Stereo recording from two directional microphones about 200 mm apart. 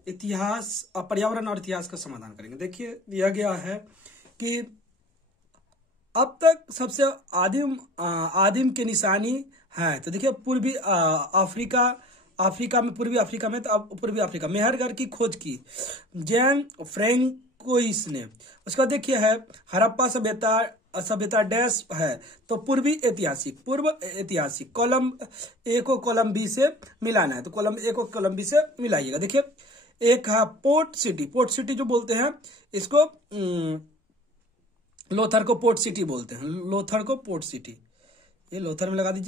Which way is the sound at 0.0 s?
Centre (ahead or behind).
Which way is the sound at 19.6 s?
25° right (ahead or behind).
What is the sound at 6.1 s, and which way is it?
Speech, 25° right (ahead or behind).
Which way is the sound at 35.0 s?
25° right (ahead or behind).